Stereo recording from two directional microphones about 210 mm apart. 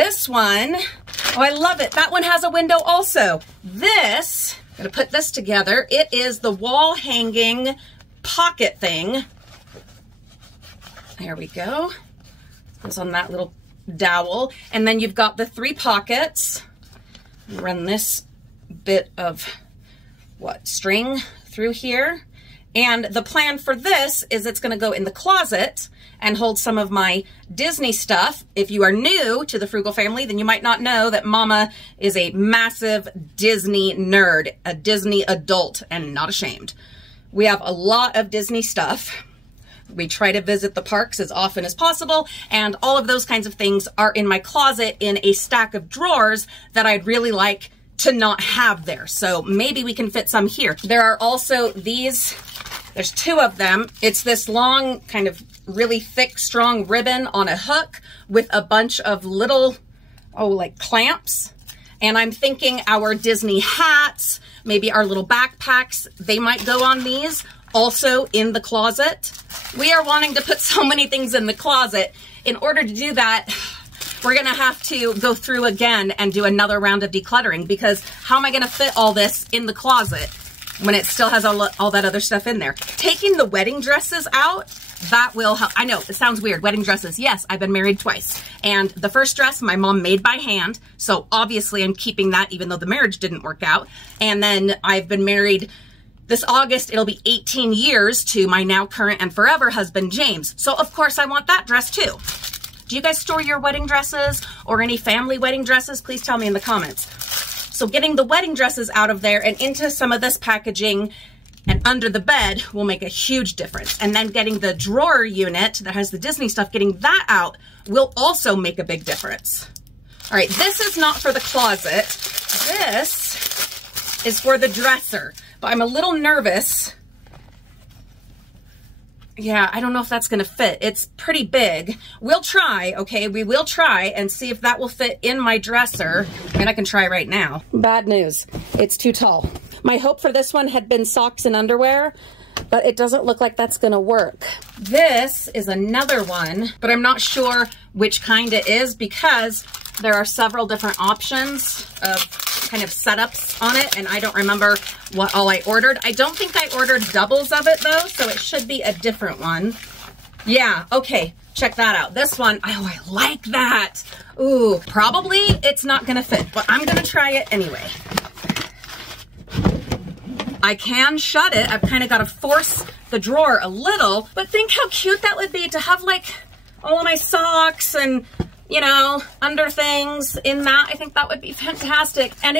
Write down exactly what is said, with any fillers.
This one, oh, I love it. That one has a window also. This, I'm gonna put this together. It is the wall hanging pocket thing. There we go. Goes on that little dowel. And then you've got the three pockets. Run this bit of, what, string through here. And the plan for this is it's gonna go in the closet and hold some of my Disney stuff. If you are new to the Frugal family, then you might not know that Mama is a massive Disney nerd, a Disney adult, and not ashamed. We have a lot of Disney stuff. We try to visit the parks as often as possible, and all of those kinds of things are in my closet in a stack of drawers that I'd really like to not have there. So maybe we can fit some here. There are also these, there's two of them. It's this long, kind of really thick, strong ribbon on a hook with a bunch of little, oh, like clamps. And I'm thinking our Disney hats, maybe our little backpacks, they might go on these, also in the closet. We are wanting to put so many things in the closet. In order to do that, we're gonna have to go through again and do another round of decluttering, because how am I gonna fit all this in the closet when it still has all, all that other stuff in there? Taking the wedding dresses out, that will help. I know, it sounds weird, wedding dresses. Yes, I've been married twice. And the first dress my mom made by hand, so obviously I'm keeping that even though the marriage didn't work out. And then I've been married this August, it'll be eighteen years to my now current and forever husband, James. So of course I want that dress too. Do you guys store your wedding dresses or any family wedding dresses? Please tell me in the comments. So getting the wedding dresses out of there and into some of this packaging and under the bed will make a huge difference. And then getting the drawer unit that has the Disney stuff, getting that out will also make a big difference. All right, this is not for the closet. This is for the dresser, but I'm a little nervous. Yeah, I don't know if that's gonna fit. It's pretty big. We'll try, okay? We will try and see if that will fit in my dresser. And I can try right now. Bad news, it's too tall. My hope for this one had been socks and underwear, but it doesn't look like that's gonna work. This is another one, but I'm not sure which kind it is because there are several different options of kind of setups on it, and I don't remember what all I ordered. I don't think I ordered doubles of it though, so it should be a different one. Yeah, okay, check that out. This one, oh, I like that. Ooh, probably it's not gonna fit, but I'm gonna try it anyway. I can shut it. I've kind of got to force the drawer a little, but think how cute that would be to have like all of my socks and, you know, under things in that. I think that would be fantastic. And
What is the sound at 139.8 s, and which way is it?
A woman's voice, 25° right (ahead or behind).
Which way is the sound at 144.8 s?
Centre (ahead or behind).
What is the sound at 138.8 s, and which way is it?
Speech, 45° right (ahead or behind).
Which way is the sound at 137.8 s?
25° right (ahead or behind).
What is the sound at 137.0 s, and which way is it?
Speech, centre (ahead or behind).